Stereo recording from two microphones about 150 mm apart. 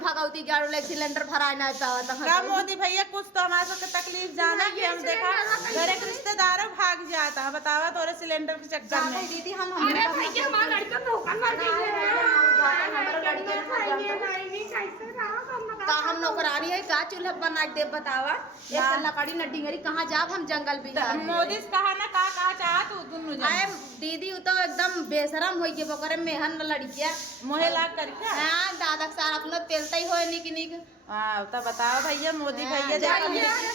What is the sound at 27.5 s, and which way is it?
Speech, 15° right (ahead or behind).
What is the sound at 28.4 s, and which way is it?
Speech, 5° left (ahead or behind).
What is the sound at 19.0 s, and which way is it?
A woman's voice, 15° left (ahead or behind).